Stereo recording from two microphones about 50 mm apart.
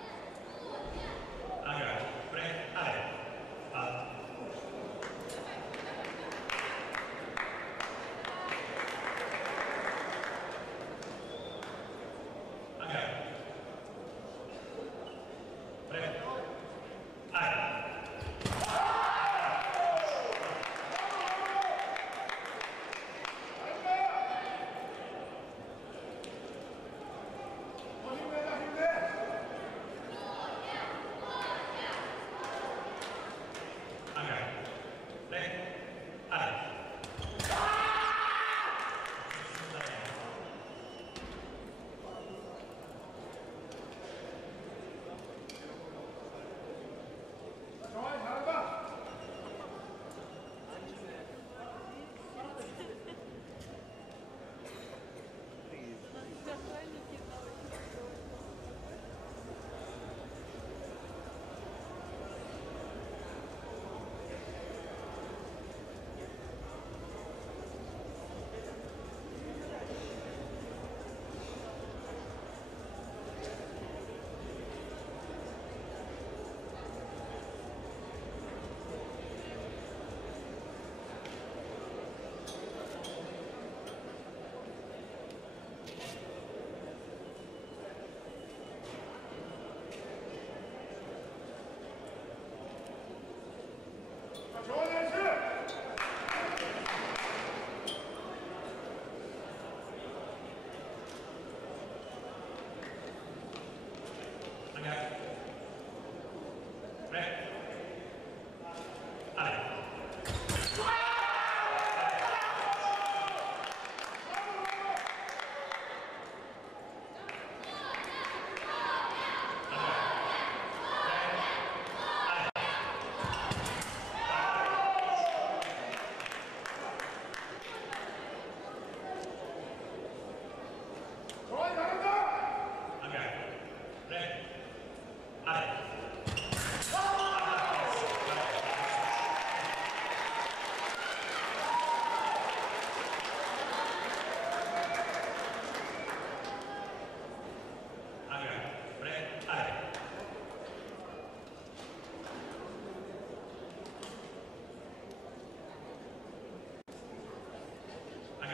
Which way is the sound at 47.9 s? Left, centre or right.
Centre.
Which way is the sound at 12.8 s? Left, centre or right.
Centre.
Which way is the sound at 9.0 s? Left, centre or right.
Centre.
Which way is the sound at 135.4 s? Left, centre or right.
Centre.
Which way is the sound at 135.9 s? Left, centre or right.
Centre.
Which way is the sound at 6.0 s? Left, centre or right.
Centre.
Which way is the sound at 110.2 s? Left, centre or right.
Centre.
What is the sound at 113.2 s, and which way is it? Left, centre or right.
Applause, centre.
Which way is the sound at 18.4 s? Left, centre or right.
Centre.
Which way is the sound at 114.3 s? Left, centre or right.
Centre.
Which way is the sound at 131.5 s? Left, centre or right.
Left.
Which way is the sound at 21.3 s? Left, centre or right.
Centre.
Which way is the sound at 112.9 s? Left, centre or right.
Centre.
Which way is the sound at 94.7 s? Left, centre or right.
Centre.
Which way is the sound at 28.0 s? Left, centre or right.
Centre.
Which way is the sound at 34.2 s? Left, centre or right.
Centre.